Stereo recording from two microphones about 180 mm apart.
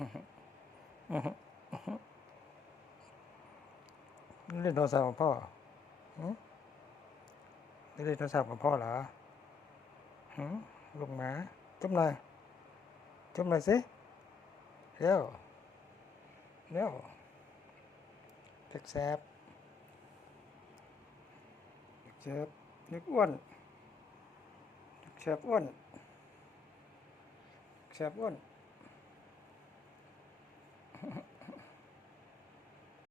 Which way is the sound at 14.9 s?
20° left (ahead or behind).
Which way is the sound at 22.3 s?
10° left (ahead or behind).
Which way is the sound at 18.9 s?
20° left (ahead or behind).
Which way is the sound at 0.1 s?
Centre (ahead or behind).